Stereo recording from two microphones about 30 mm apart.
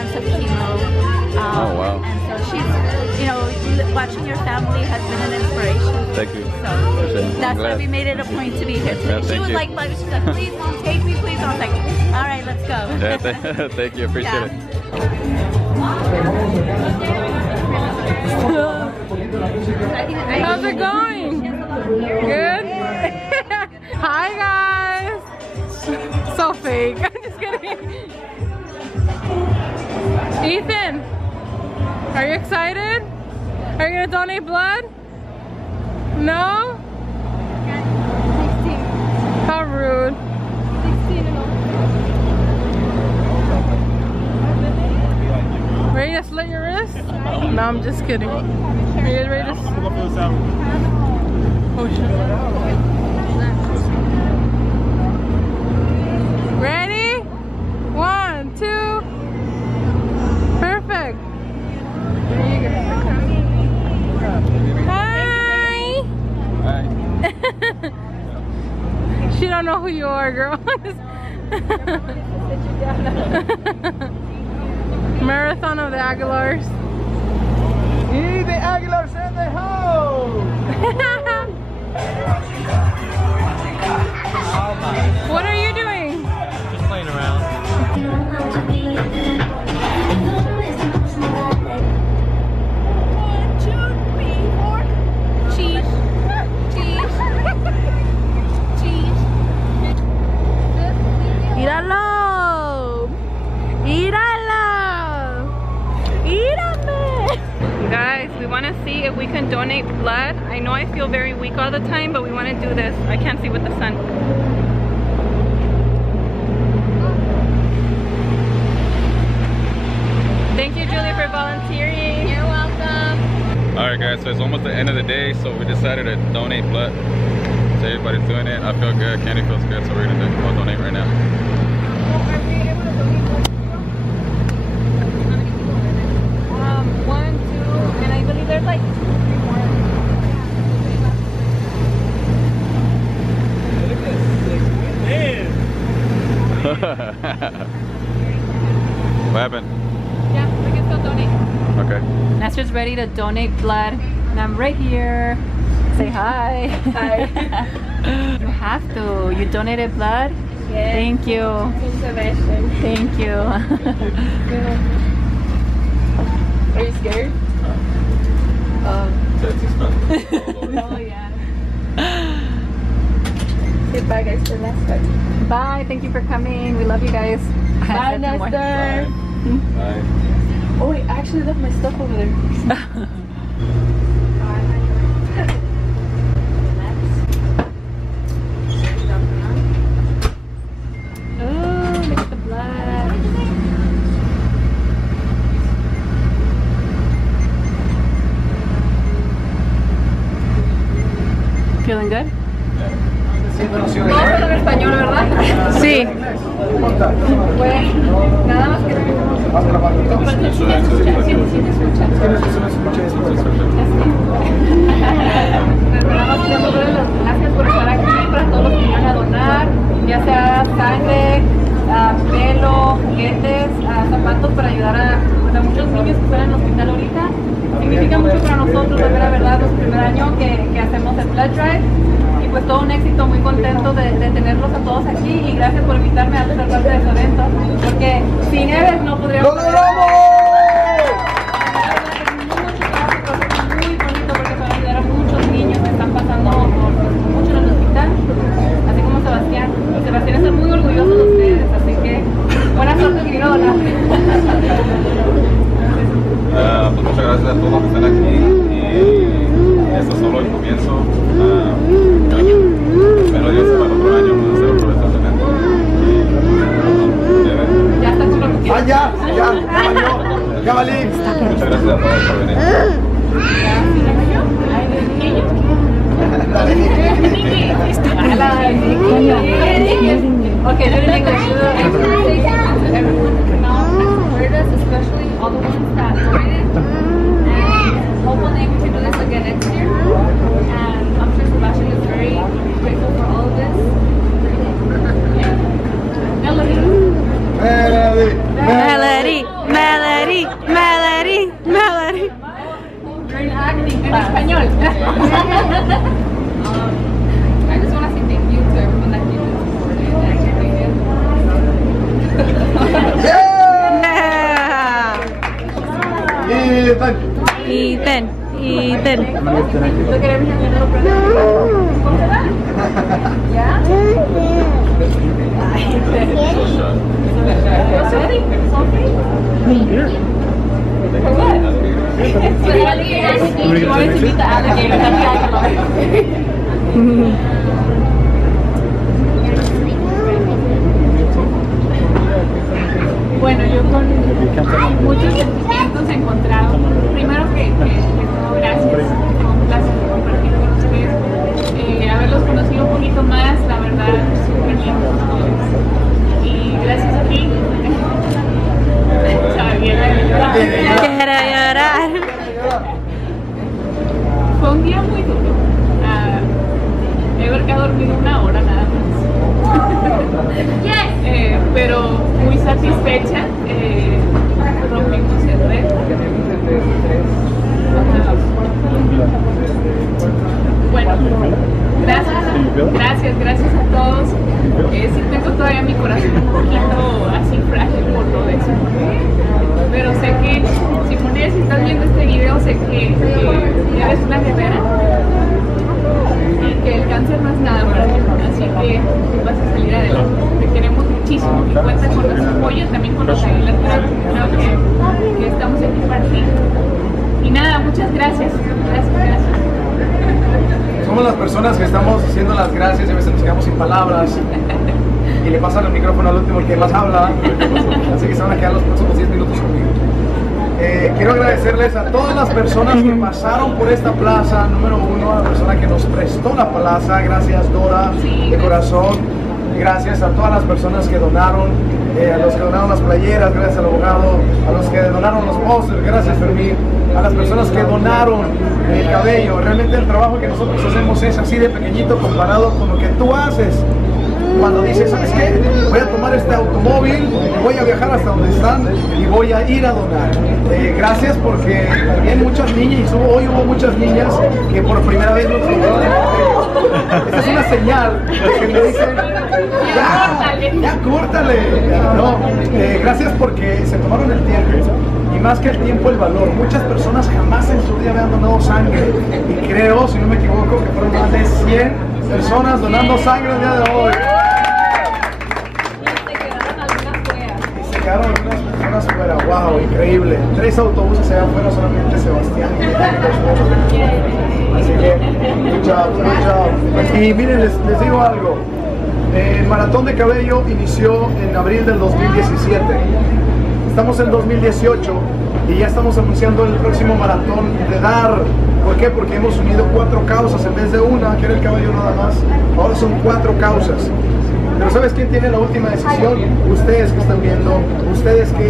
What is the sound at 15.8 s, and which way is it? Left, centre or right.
Music, centre.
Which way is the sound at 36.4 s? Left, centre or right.
Right.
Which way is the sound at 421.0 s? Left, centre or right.
Centre.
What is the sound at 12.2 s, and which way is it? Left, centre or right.
Speech, centre.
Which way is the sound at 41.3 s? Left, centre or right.
Left.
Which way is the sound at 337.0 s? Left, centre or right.
Centre.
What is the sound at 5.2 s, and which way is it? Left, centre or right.
Speech, left.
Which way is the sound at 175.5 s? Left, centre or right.
Right.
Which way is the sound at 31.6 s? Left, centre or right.
Centre.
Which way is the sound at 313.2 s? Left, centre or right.
Centre.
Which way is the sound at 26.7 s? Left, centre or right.
Centre.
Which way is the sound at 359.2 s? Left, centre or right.
Centre.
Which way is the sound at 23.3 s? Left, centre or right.
Right.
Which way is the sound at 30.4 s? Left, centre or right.
Centre.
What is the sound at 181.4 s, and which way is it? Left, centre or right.
A woman's voice, centre.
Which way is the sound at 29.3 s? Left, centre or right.
Centre.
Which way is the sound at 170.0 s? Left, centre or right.
Right.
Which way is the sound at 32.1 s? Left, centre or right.
Centre.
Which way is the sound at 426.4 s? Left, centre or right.
Centre.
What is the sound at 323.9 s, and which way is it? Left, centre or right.
Vehicle, left.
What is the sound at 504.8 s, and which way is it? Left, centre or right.
Speech, centre.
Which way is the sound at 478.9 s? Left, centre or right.
Centre.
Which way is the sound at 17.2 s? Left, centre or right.
Centre.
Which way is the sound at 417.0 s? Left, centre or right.
Centre.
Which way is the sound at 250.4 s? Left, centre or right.
Centre.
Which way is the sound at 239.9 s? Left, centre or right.
Centre.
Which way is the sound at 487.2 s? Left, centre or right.
Centre.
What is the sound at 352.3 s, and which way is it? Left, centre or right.
Vehicle, centre.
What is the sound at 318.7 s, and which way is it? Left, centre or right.
Speech, centre.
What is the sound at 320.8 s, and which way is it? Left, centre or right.
Speech, centre.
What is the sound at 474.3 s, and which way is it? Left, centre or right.
Crowd, left.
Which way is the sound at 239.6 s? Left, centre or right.
Centre.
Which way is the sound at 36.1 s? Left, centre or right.
Centre.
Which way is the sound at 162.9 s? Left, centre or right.
Centre.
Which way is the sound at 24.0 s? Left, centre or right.
Centre.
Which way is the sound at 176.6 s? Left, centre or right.
Centre.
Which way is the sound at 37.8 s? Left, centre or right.
Left.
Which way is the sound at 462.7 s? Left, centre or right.
Centre.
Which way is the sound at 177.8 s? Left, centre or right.
Right.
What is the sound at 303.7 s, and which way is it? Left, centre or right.
Speech, centre.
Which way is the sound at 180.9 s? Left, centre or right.
Right.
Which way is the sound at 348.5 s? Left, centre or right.
Centre.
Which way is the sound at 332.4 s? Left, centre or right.
Centre.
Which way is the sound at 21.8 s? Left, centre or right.
Centre.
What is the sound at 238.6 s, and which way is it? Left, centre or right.
A woman's voice, centre.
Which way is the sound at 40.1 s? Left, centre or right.
Left.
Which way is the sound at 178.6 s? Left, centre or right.
Centre.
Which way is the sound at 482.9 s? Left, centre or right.
Left.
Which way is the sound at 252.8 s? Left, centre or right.
Centre.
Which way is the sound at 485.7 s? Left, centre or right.
Centre.